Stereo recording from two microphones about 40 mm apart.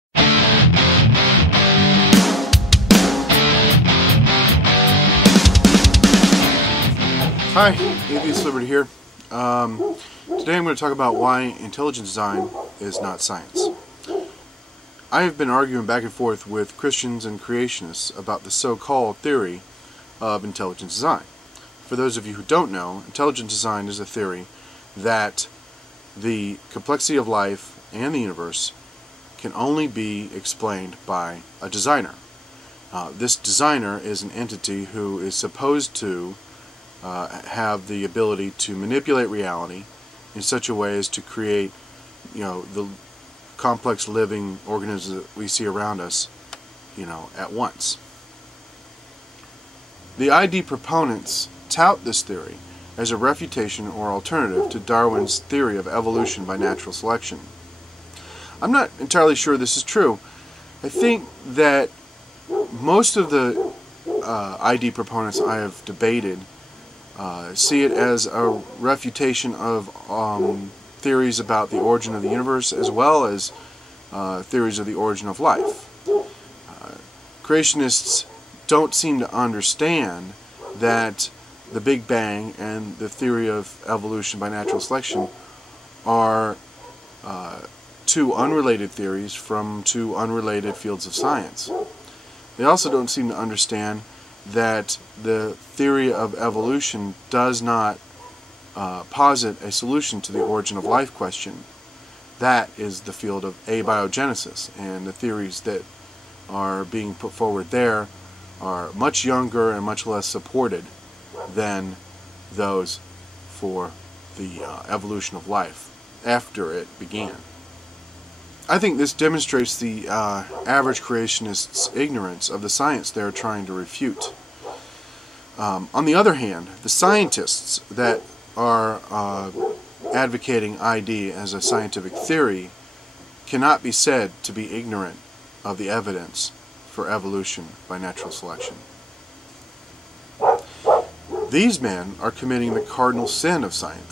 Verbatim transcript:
Hi, Atheist Liberty here. Um, today I'm going to talk about why intelligent design is not science. I have been arguing back and forth with Christians and creationists about the so-called theory of intelligent design. For those of you who don't know, intelligent design is a theory that the complexity of life and the universe can only be explained by a designer. Uh, this designer is an entity who is supposed to Uh, have the ability to manipulate reality in such a way as to create, you know, the complex living organisms that we see around us, you know, at once. The I D proponents tout this theory as a refutation or alternative to Darwin's theory of evolution by natural selection. I'm not entirely sure this is true. I think that most of the uh, I D proponents I have debated Uh, see it as a refutation of um, theories about the origin of the universe, as well as uh, theories of the origin of life. Uh, creationists don't seem to understand that the Big Bang and the theory of evolution by natural selection are uh, two unrelated theories from two unrelated fields of science. They also don't seem to understand that the theory of evolution does not uh, posit a solution to the origin of life question. That is the field of abiogenesis, and the theories that are being put forward there are much younger and much less supported than those for the uh, evolution of life after it began. I think this demonstrates the uh, average creationist's ignorance of the science they're trying to refute. Um, on the other hand, the scientists that are uh, advocating I D as a scientific theory cannot be said to be ignorant of the evidence for evolution by natural selection. These men are committing the cardinal sin of science.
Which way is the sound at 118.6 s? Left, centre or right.
Centre.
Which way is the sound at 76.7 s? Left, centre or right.
Centre.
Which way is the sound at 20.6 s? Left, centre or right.
Centre.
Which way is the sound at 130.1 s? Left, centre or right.
Centre.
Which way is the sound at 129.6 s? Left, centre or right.
Centre.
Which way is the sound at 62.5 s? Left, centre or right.
Centre.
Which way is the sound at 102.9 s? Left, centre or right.
Centre.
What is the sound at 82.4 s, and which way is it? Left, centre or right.
Speech, centre.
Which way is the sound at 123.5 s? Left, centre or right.
Centre.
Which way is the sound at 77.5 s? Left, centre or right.
Centre.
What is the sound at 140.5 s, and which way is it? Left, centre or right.
Speech, centre.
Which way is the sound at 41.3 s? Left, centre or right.
Centre.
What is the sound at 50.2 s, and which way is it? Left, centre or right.
Speech, centre.